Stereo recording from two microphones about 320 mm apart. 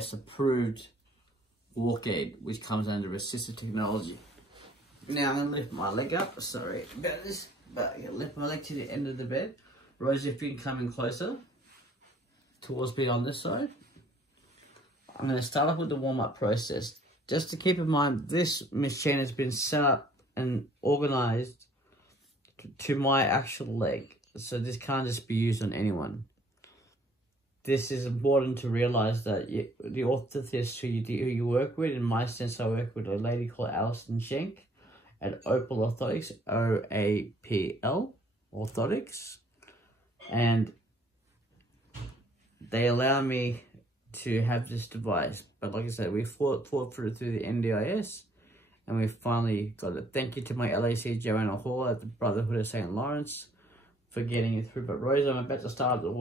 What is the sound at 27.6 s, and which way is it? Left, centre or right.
Speech, centre.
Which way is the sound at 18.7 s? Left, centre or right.
Centre.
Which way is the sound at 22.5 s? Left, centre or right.
Centre.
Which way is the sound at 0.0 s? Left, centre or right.
Centre.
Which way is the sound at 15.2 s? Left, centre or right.
Centre.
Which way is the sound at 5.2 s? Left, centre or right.
Centre.